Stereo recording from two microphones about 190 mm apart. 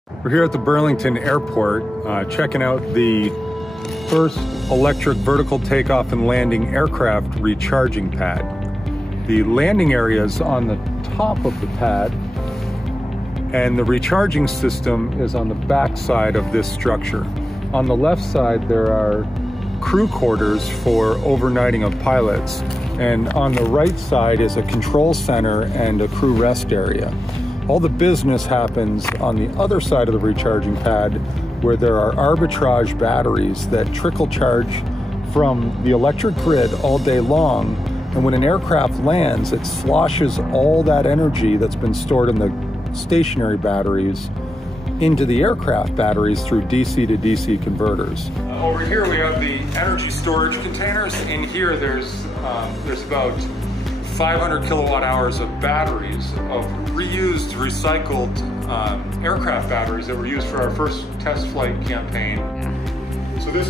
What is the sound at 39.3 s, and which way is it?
Speech, centre (ahead or behind).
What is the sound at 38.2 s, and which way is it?
Speech, 35° left (ahead or behind).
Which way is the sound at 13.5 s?
Centre (ahead or behind).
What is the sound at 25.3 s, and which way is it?
Speech, 35° left (ahead or behind).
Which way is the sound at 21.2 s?
Centre (ahead or behind).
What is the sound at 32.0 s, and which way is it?
Speech, 5° left (ahead or behind).